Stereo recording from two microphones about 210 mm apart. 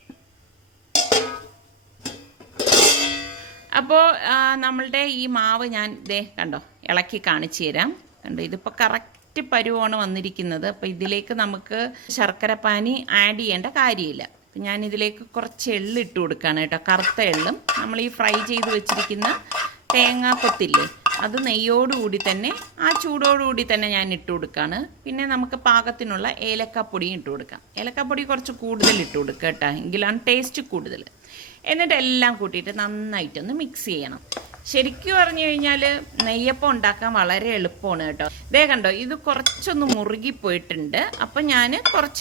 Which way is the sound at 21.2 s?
45° right (ahead or behind).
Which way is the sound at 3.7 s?
40° right (ahead or behind).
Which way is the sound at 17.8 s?
40° right (ahead or behind).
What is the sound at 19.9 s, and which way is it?
Speech, 40° right (ahead or behind).